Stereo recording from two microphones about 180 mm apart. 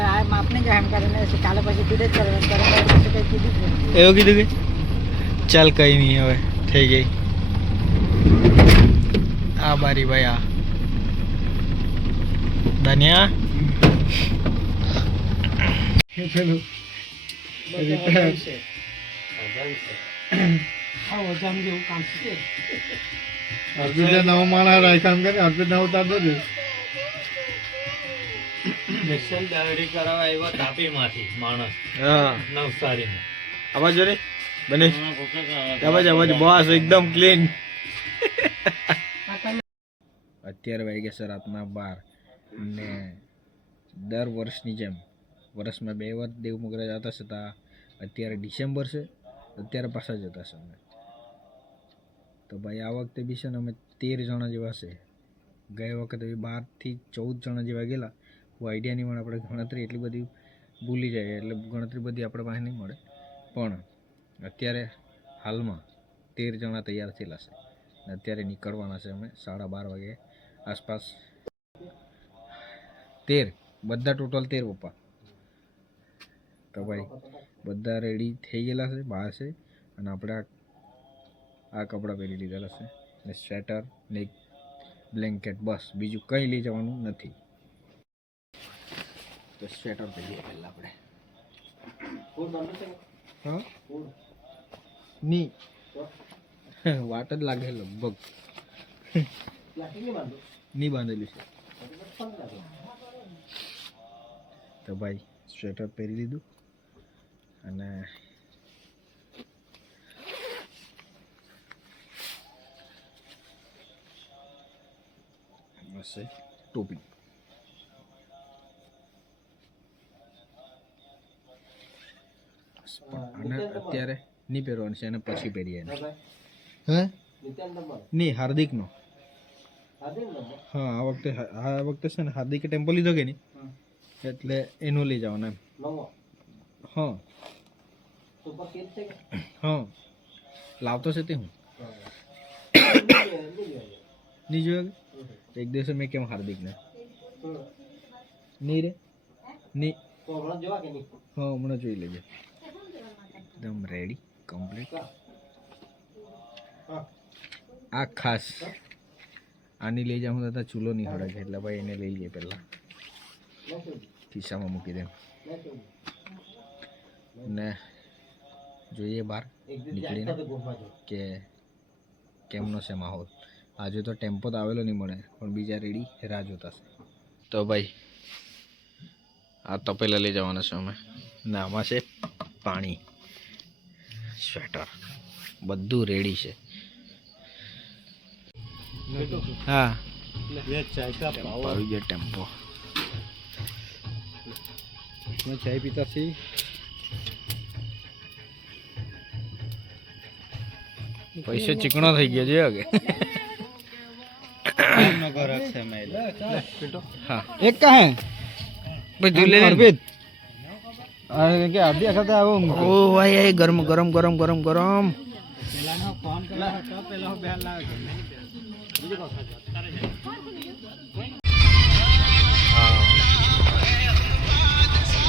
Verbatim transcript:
એવું કીધું કે ચાલ કઈ નહીં હવે થઈ ગઈ આ બારી ભાઈ આ ધનિયા અર્પિત નવ માણા રાખ્યા એમ કે અર્પિત નવ ઉતારતો જ સ્પેશિયલ દાવડી કરાવવા આવ્યા તાપીમાંથી માણસ હા નવસારીમાં આવાજ રે બને આવાજ આવાજ બોસ એકદમ ક્લીન અત્યારે વાગ્યા છે રાતના બાર ને દર વર્ષની જેમ વર્ષમાં બે વાર દેવ મોગરા જતા છે તા અત્યારે ડિસેમ્બર છે અત્યારે પાછા જતા છે અમે તો ભાઈ આ વખતે બી છે ને અમે તેર જણા જેવા છે ગઈ વખતે બારથી ચૌદ જણા જેવા ગયેલા આઈડિયા નહીં મળે આપણે ગણતરી એટલી બધી ભૂલી જાય એટલે ગણતરી બધી આપણે પાસે નહીં મળે પણ અત્યારે હાલમાં તેર જણા તૈયાર થયેલા છે અને અત્યારે નીકળવાના છે અમે સાડા બાર વાગે આસપાસ તેર બધા ટોટલ તેર પપ્પા તો ભાઈ બધા રેડી થઈ ગયેલા છે બહાર છે અને આપણે આ કપડાં પહેરી લીધેલા છે ને સ્વેટર ને બ્લેન્કેટ બસ બીજું કંઈ લઈ જવાનું નથી તો સ્વેટર પહેરીએ પહેલાં આપણે હા ની વાટ જ લાગે લગભગ નહીં બાંધેલું છે તો ભાઈ સ્વેટર પહેરી લીધું અને બસ ટોપી અને અત્યારે નહીં પહેરવાનું છે અને પછી પહેરીએ એને હે નહીં હાર્દિકનો હા આ વખતે આ વખતે છે ને હાર્દિકે ટેમ્પો લીધો કે નહીં એટલે એનું લઈ જવાનું એમ હા હા લાવતો છે તે હું નહીં જોયો એક દિવસે મેં કેમ હાર્દિકને નહીં રે નહીં હા હમણાં જોઈ લેજે એકદમ રેડી કમ્પ્લીટ આ ખાસ આની લઈ જાઉં તો ચૂલો નહીં હળે એટલે ભાઈ એને લઈ લઈએ પહેલાં ખિસ્સામાં મૂકી દે ને જોઈએ બહાર નીકળીને કે કેમનો છે માહોલ આજે તો ટેમ્પો તો આવેલો નહીં મળે પણ બીજા રેડી રાહ જોતા છે તો ભાઈ આ તપેલા લઈ જવાના છે અમે ને આમાં છે પાણી સ્વેટર બધું રેડી છે હા આવી ગયો ટેમ્પો ચાય પીતા છીએ પૈસા ચીકણો થઈ ગયા છે કે હા એક કા હે ભાઈ ધુલે અર્પિત અરે કે આધી આખા આવો ઓ ભાઈ એ ગરમ ગરમ ગરમ ગરમ ગરમ પેલાનો ફોન કરા તો પેલો બેલ લાગે બીજો કો તારે છે હા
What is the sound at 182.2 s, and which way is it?
Computer keyboard, 10° left (ahead or behind).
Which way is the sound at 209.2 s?
Centre (ahead or behind).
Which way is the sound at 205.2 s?
65° left (ahead or behind).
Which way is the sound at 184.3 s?
15° left (ahead or behind).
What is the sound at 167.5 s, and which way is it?
A man's voice, 5° left (ahead or behind).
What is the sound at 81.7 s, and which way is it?
Speech, centre (ahead or behind).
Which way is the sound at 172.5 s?
5° left (ahead or behind).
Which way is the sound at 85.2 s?
Centre (ahead or behind).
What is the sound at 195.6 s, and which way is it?
Speech, 55° right (ahead or behind).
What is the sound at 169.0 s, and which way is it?
A man's voice, 5° left (ahead or behind).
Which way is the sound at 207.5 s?
30° right (ahead or behind).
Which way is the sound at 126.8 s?
Centre (ahead or behind).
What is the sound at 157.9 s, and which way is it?
A man's voice, 5° left (ahead or behind).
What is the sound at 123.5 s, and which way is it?
Speech, 5° right (ahead or behind).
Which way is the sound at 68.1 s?
Centre (ahead or behind).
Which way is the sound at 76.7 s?
5° left (ahead or behind).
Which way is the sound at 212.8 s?
10° left (ahead or behind).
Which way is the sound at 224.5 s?
60° right (ahead or behind).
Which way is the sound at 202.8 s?
Centre (ahead or behind).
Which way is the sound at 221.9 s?
40° right (ahead or behind).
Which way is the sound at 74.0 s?
Centre (ahead or behind).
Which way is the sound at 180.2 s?
5° left (ahead or behind).